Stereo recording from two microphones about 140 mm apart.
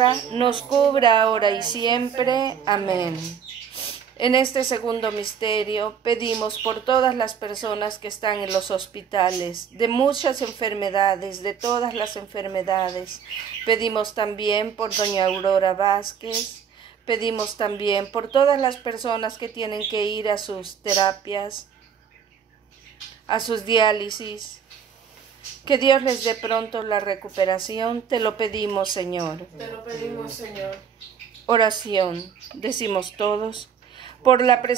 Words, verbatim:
nos cubra ahora y siempre. Amén. En este segundo misterio pedimos por todas las personas que están en los hospitales, de muchas enfermedades, de todas las enfermedades. Pedimos también por doña Aurora Vázquez, pedimos también por todas las personas que tienen que ir a sus terapias, a sus diálisis. Que Dios les dé pronto la recuperación, te lo pedimos, Señor. Te lo pedimos, Señor. Oración, decimos todos, por la presencia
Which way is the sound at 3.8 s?
40° left (ahead or behind).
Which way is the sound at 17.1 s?
35° left (ahead or behind).